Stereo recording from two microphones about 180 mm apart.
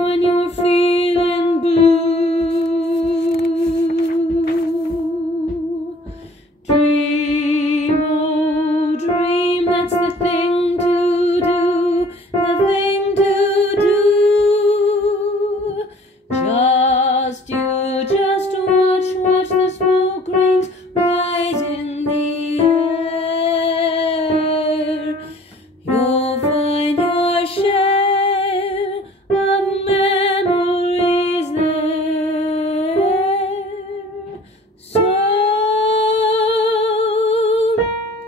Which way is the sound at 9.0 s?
35° left (ahead or behind).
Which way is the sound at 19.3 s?
40° left (ahead or behind).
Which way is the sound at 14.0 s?
35° left (ahead or behind).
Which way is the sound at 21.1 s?
40° left (ahead or behind).